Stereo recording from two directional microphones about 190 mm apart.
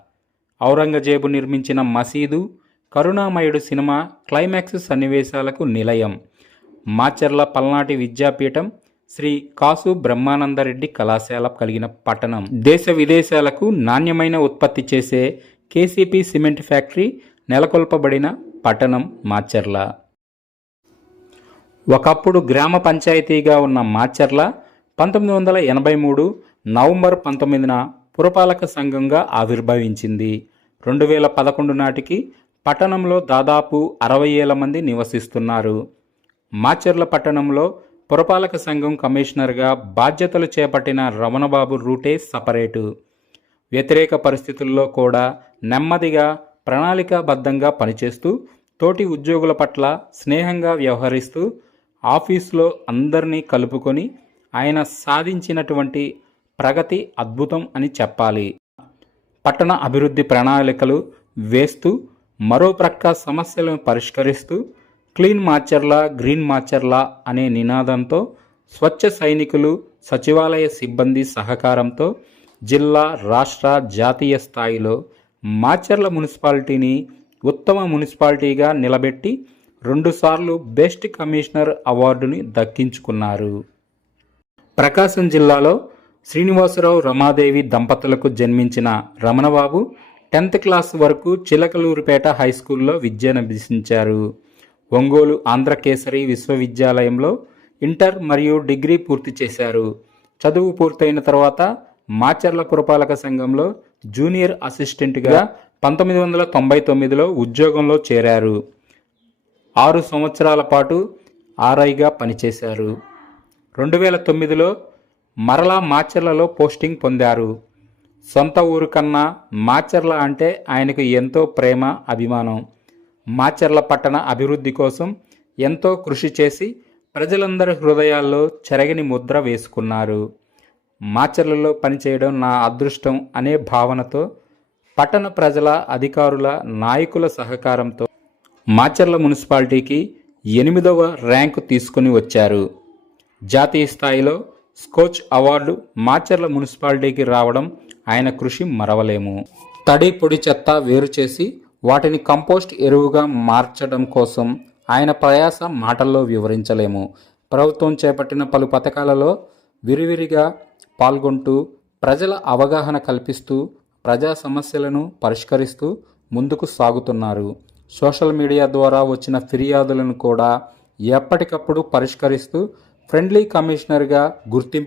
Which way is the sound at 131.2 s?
15° left (ahead or behind).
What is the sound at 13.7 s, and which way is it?
Speech, 5° right (ahead or behind).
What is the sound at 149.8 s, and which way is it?
Speech, 25° left (ahead or behind).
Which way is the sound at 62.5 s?
15° left (ahead or behind).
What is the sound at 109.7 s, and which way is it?
A man's voice, 15° left (ahead or behind).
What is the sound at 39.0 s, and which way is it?
Speech, 15° left (ahead or behind).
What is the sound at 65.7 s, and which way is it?
Speech, 15° left (ahead or behind).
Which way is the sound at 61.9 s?
Centre (ahead or behind).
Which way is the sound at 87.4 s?
15° left (ahead or behind).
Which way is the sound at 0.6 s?
5° left (ahead or behind).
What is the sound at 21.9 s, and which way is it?
A man's voice, 15° left (ahead or behind).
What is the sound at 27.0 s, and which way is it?
Speech, 15° left (ahead or behind).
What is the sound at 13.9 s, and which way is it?
Speech, 5° left (ahead or behind).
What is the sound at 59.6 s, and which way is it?
Speech, 15° left (ahead or behind).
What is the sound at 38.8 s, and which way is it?
Speech, centre (ahead or behind).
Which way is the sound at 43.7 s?
15° left (ahead or behind).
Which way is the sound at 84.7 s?
15° left (ahead or behind).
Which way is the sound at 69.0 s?
15° left (ahead or behind).